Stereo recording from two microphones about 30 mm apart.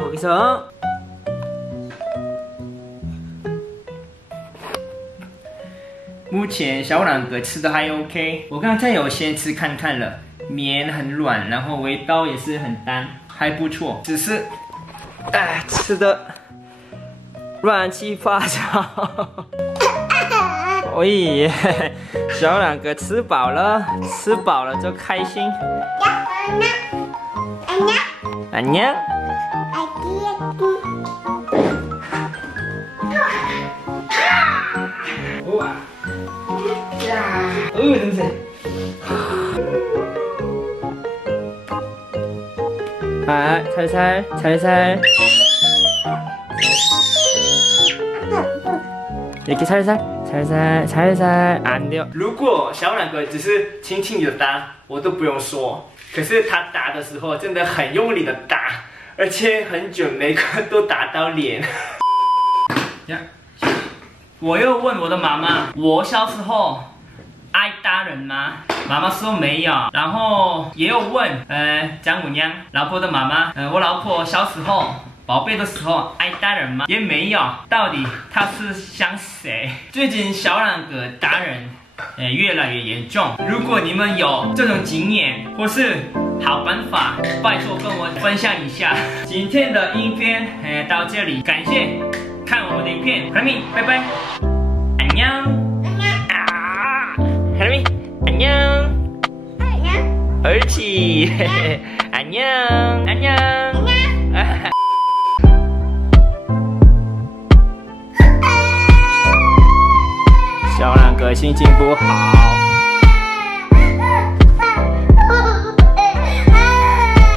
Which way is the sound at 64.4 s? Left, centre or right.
Centre.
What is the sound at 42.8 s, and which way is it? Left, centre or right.
Music, centre.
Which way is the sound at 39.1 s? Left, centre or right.
Centre.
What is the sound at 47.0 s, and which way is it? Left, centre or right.
Music, centre.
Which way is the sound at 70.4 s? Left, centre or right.
Centre.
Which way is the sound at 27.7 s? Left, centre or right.
Centre.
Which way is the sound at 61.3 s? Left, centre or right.
Centre.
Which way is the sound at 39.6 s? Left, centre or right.
Centre.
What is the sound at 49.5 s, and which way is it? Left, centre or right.
Speech, centre.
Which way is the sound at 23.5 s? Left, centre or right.
Centre.